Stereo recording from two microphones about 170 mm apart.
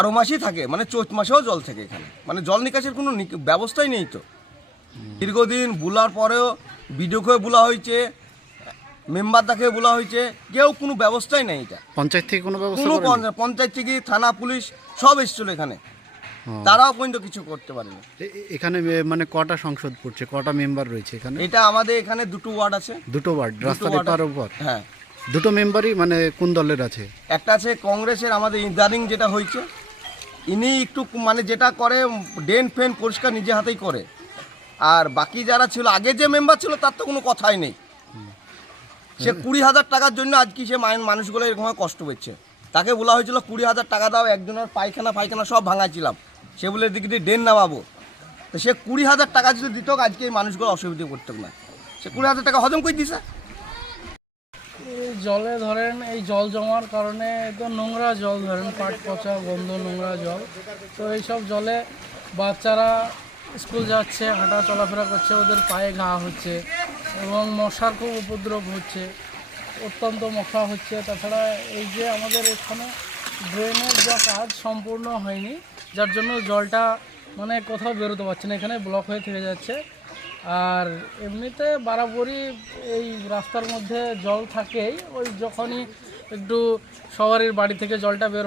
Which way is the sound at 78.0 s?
30° left (ahead or behind).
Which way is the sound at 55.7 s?
30° left (ahead or behind).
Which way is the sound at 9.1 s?
30° left (ahead or behind).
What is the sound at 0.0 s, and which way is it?
A man's voice, 35° left (ahead or behind).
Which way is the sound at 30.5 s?
30° left (ahead or behind).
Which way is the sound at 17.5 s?
10° left (ahead or behind).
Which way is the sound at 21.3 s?
35° left (ahead or behind).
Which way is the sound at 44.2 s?
35° left (ahead or behind).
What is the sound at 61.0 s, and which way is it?
Speech, 30° left (ahead or behind).